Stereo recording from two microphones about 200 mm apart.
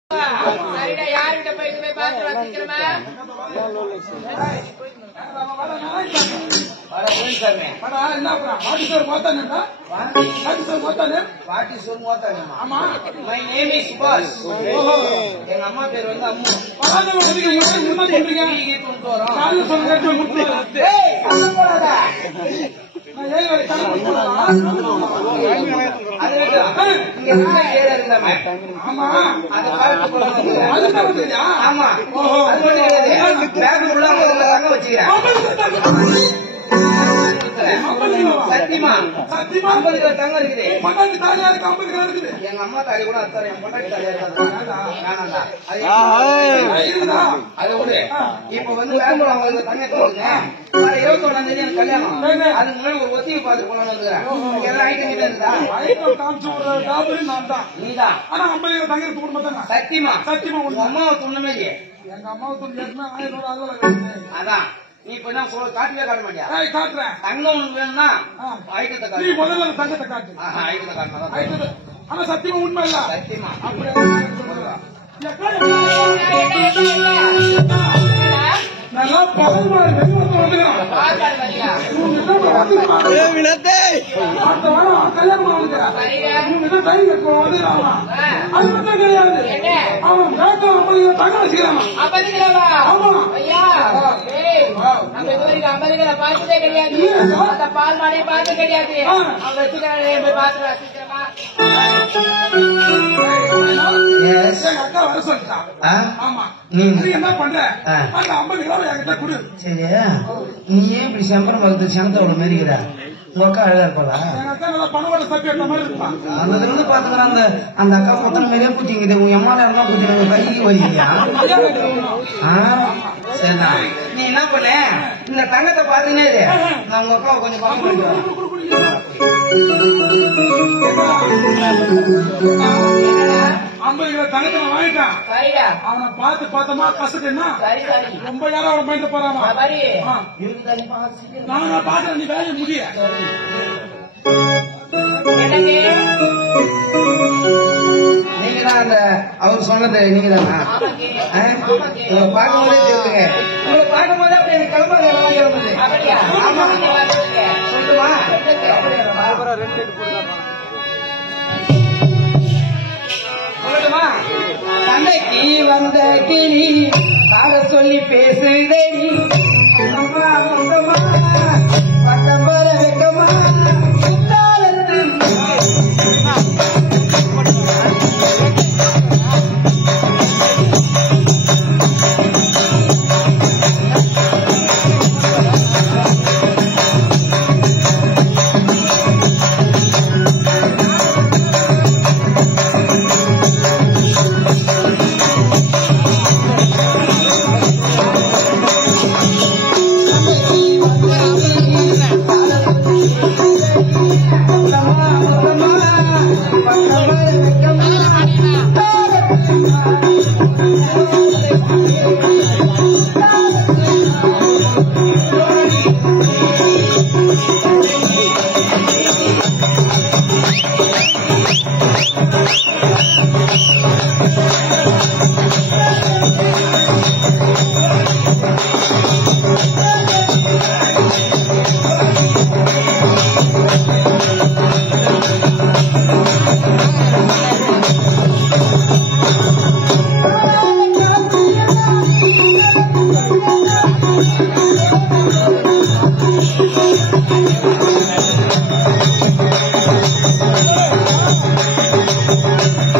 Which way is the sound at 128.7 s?
10° left (ahead or behind).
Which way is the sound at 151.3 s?
60° right (ahead or behind).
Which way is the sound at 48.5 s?
60° right (ahead or behind).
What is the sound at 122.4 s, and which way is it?
A man's voice, 60° right (ahead or behind).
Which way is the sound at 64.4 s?
60° right (ahead or behind).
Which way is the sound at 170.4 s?
65° right (ahead or behind).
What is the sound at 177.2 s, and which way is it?
Music, 60° right (ahead or behind).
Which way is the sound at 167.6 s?
65° right (ahead or behind).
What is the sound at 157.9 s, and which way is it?
Music, 55° right (ahead or behind).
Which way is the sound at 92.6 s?
65° right (ahead or behind).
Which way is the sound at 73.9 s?
10° left (ahead or behind).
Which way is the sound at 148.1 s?
60° right (ahead or behind).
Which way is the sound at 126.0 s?
60° right (ahead or behind).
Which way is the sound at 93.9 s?
60° right (ahead or behind).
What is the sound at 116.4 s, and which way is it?
A man's voice, 60° right (ahead or behind).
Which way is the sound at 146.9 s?
10° left (ahead or behind).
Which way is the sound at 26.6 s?
60° right (ahead or behind).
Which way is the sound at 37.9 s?
65° right (ahead or behind).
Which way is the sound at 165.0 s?
60° right (ahead or behind).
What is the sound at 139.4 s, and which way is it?
A man's voice, 65° right (ahead or behind).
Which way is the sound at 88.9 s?
60° right (ahead or behind).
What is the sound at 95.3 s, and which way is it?
A man's voice, 60° right (ahead or behind).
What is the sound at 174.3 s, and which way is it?
Music, 60° right (ahead or behind).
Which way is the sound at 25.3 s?
45° left (ahead or behind).